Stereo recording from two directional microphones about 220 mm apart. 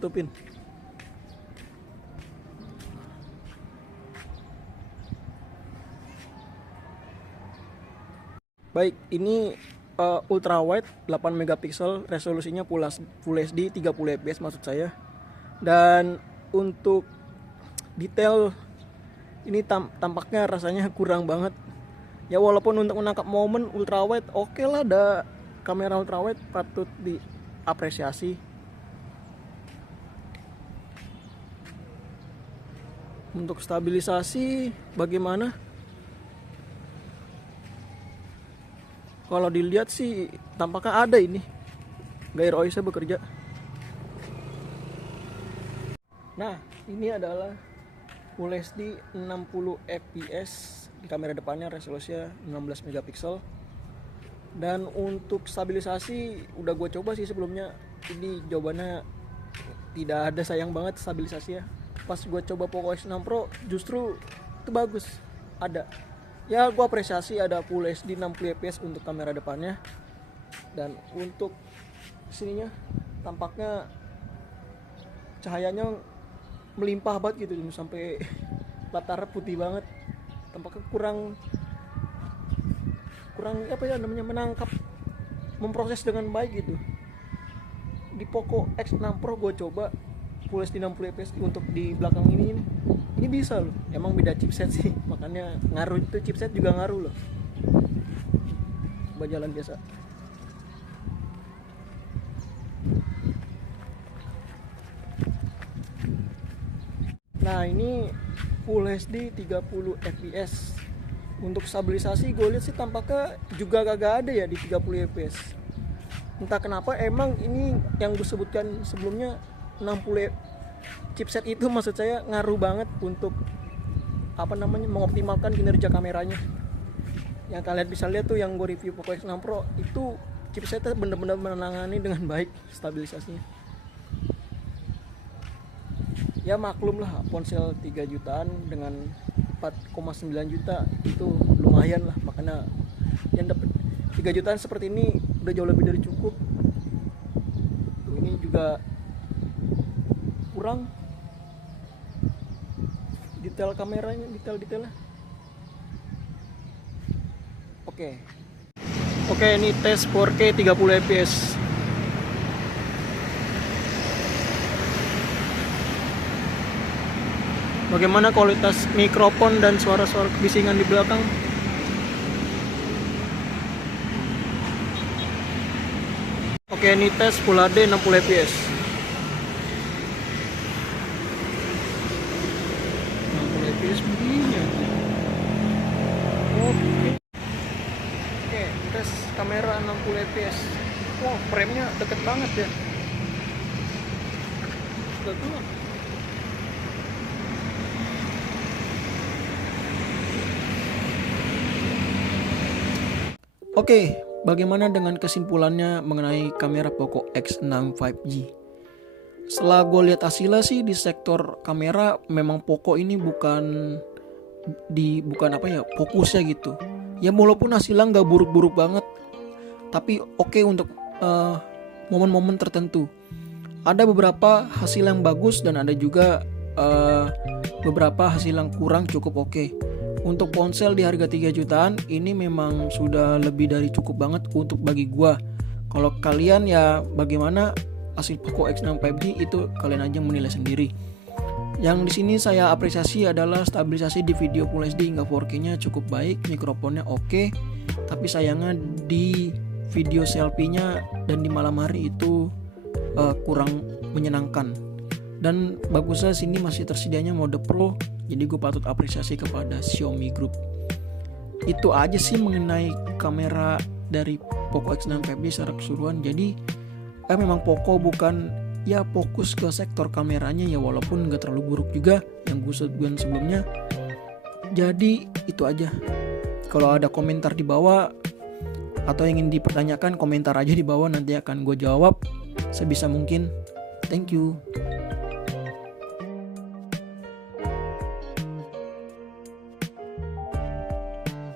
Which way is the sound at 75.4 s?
5° left (ahead or behind).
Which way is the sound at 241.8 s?
50° right (ahead or behind).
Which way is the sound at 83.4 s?
5° left (ahead or behind).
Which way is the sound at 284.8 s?
Centre (ahead or behind).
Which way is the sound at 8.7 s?
Centre (ahead or behind).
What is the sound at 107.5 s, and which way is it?
Speech, 5° left (ahead or behind).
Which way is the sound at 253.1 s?
50° right (ahead or behind).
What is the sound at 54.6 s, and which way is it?
Speech, centre (ahead or behind).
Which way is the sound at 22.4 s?
Centre (ahead or behind).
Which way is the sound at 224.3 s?
50° right (ahead or behind).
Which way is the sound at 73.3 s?
5° left (ahead or behind).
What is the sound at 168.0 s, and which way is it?
Speech, centre (ahead or behind).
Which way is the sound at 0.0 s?
5° right (ahead or behind).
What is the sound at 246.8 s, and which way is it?
Speech, 50° right (ahead or behind).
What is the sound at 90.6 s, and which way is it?
Speech, centre (ahead or behind).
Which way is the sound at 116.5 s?
Centre (ahead or behind).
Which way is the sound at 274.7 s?
50° right (ahead or behind).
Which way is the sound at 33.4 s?
Centre (ahead or behind).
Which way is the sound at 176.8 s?
Centre (ahead or behind).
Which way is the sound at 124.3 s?
Centre (ahead or behind).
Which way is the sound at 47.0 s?
Centre (ahead or behind).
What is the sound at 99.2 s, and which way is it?
Speech, 5° left (ahead or behind).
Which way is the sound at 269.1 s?
50° right (ahead or behind).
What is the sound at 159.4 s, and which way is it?
Speech, centre (ahead or behind).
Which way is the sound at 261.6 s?
50° right (ahead or behind).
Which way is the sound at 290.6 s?
Centre (ahead or behind).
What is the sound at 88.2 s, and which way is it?
Speech, 5° left (ahead or behind).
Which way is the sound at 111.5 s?
Centre (ahead or behind).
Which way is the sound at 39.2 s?
5° right (ahead or behind).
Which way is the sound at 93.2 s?
5° left (ahead or behind).